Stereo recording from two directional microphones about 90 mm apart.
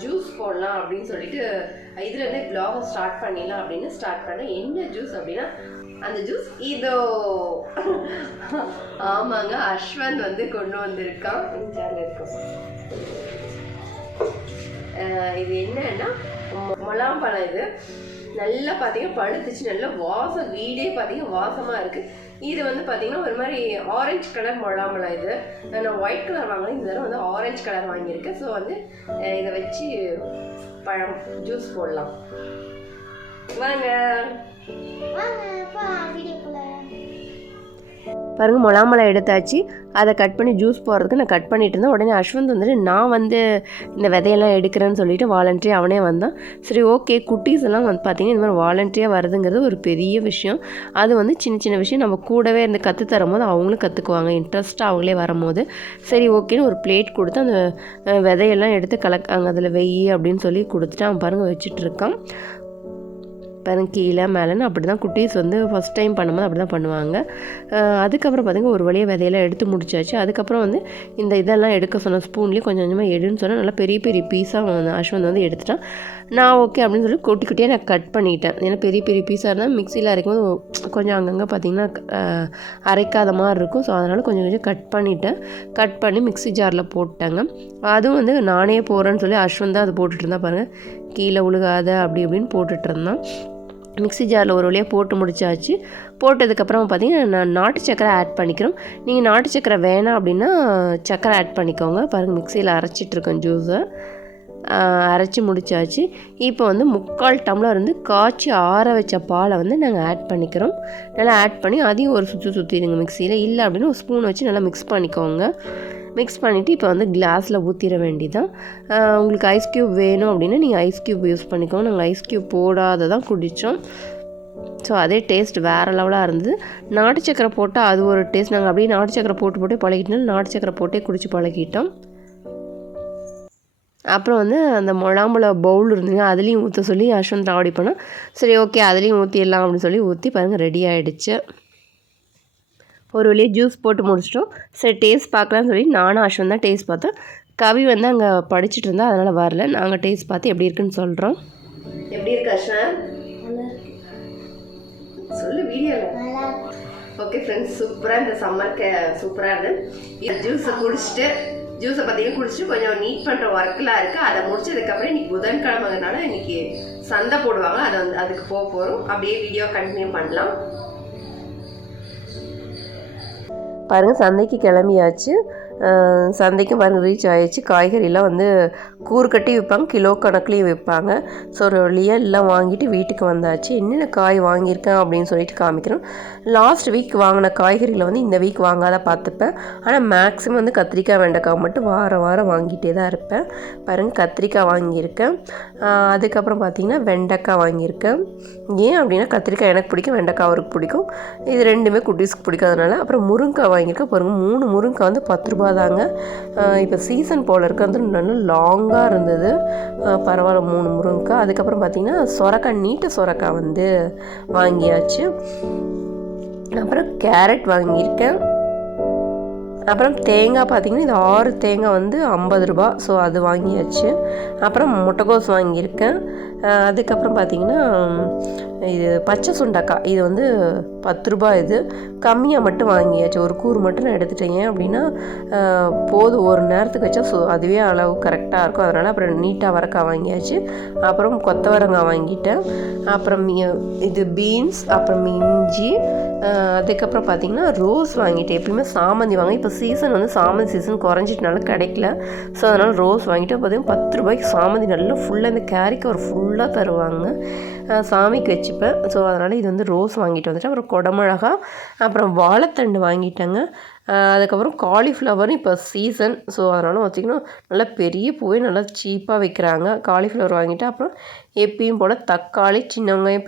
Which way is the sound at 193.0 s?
60° right (ahead or behind).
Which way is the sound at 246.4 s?
50° right (ahead or behind).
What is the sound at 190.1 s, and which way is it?
A woman's voice, 55° right (ahead or behind).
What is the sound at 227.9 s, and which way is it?
Music, 55° right (ahead or behind).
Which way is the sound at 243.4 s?
50° right (ahead or behind).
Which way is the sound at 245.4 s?
10° right (ahead or behind).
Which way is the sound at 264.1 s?
65° right (ahead or behind).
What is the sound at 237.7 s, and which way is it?
Speech, 50° right (ahead or behind).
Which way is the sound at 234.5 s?
55° right (ahead or behind).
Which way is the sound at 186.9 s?
60° right (ahead or behind).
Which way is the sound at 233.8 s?
40° right (ahead or behind).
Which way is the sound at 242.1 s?
70° right (ahead or behind).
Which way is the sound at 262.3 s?
90° right.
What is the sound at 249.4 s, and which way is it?
A woman's voice, 35° right (ahead or behind).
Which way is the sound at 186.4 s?
45° right (ahead or behind).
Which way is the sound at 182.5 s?
50° right (ahead or behind).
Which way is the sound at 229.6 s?
55° right (ahead or behind).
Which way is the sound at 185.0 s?
45° right (ahead or behind).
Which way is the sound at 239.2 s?
35° right (ahead or behind).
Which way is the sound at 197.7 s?
65° right (ahead or behind).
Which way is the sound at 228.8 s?
80° right.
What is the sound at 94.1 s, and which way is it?
A woman's voice, 25° right (ahead or behind).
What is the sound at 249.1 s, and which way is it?
Speech, 50° right (ahead or behind).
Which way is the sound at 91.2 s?
30° right (ahead or behind).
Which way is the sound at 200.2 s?
35° right (ahead or behind).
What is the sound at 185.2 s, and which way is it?
A woman's voice, 60° right (ahead or behind).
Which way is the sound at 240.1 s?
55° right (ahead or behind).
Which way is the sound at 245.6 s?
35° right (ahead or behind).